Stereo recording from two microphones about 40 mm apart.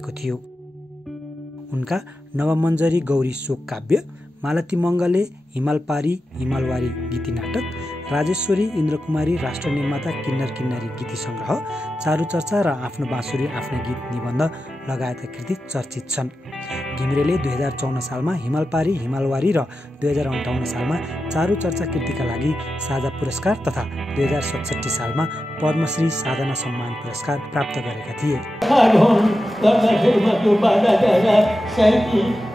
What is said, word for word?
थियो। उनका नवमञ्जरी गौरी शोक काव्य, मालती मङ्गले हिमाल पारी हिमालवारी गीति नाटक, राजेश्वरी इन्द्रकुमारी राष्ट्र निर्माता किन्नर किन्नारी गीति सङ्ग्रह, चारुचर्चा र आफ्नो बाँसुरी आफ्ना गीत निबन्ध लगायतका कृति चर्चित छन्। घिमिरेले दुई हजार चौन्न सालमा हिमाल पारी हिमालवारी र दुई हजार अन्ठाउन्न सालमा चारुचर्चा कृतिका लागि साझा पुरस्कार तथा दुई हजार सतसट्ठी सालमा पद्मश्री साधना सम्मान पुरस्कार प्राप्त गरेका थिए।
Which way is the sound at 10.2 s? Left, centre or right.
Right.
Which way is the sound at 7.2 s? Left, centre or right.
Centre.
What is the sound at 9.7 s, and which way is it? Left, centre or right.
Speech, centre.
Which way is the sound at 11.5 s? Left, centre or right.
Centre.